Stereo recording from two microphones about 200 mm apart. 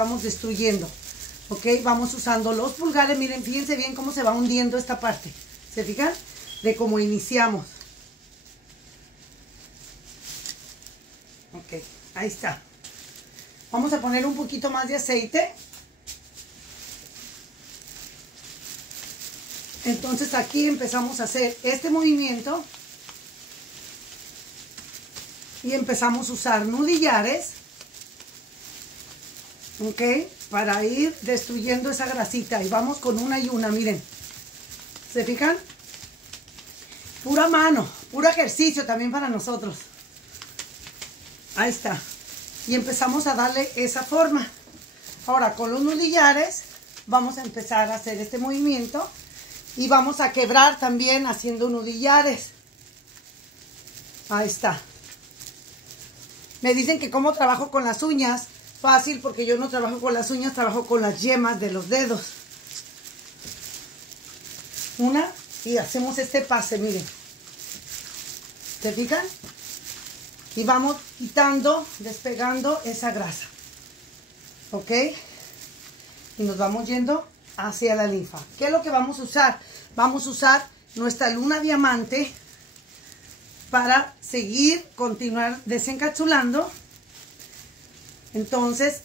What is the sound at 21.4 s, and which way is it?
Speech, 15° left (ahead or behind).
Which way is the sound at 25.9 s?
10° left (ahead or behind).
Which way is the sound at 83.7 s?
10° left (ahead or behind).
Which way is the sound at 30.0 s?
15° left (ahead or behind).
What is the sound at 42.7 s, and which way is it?
Speech, 15° left (ahead or behind).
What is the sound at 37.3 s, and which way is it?
Speech, 15° left (ahead or behind).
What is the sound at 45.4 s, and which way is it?
Speech, 15° left (ahead or behind).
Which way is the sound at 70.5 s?
20° left (ahead or behind).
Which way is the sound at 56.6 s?
20° left (ahead or behind).